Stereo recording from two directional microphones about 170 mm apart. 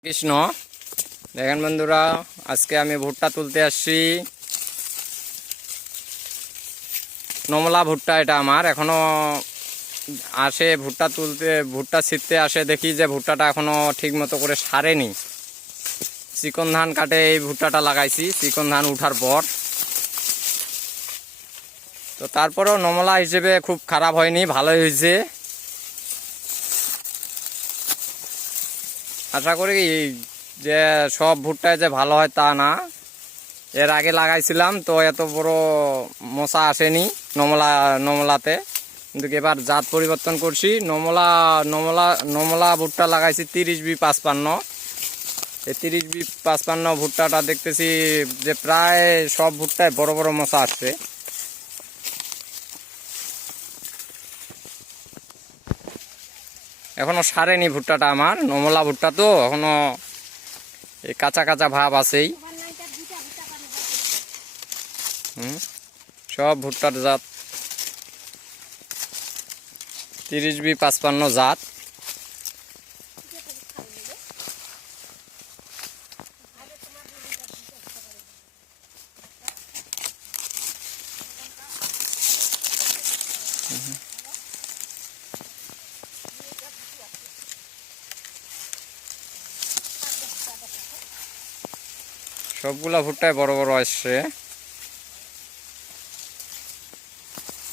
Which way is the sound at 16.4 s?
5° right (ahead or behind).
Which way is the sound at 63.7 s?
30° right (ahead or behind).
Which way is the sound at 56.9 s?
5° right (ahead or behind).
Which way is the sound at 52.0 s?
40° right (ahead or behind).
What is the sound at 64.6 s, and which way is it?
Crumpling, 25° right (ahead or behind).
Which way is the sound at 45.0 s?
30° right (ahead or behind).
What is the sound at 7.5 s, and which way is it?
Speech, 5° right (ahead or behind).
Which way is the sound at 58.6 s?
15° right (ahead or behind).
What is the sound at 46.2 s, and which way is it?
Speech, 5° right (ahead or behind).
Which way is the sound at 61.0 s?
10° right (ahead or behind).